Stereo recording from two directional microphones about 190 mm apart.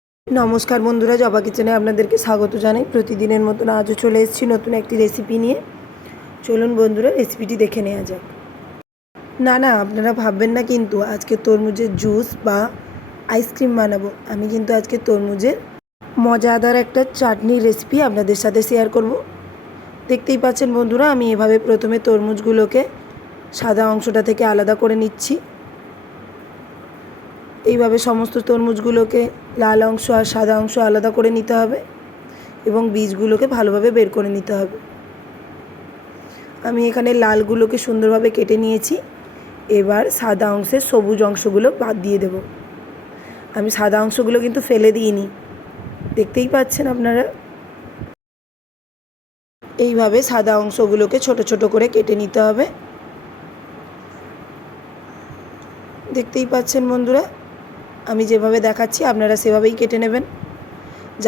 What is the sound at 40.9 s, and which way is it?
A woman's voice, 10° left (ahead or behind).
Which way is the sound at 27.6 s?
20° left (ahead or behind).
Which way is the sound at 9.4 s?
25° left (ahead or behind).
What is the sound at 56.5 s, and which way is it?
A woman's voice, 20° left (ahead or behind).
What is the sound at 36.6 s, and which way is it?
Speech, 15° left (ahead or behind).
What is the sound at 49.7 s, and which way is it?
A woman's voice, 20° left (ahead or behind).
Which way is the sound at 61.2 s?
Centre (ahead or behind).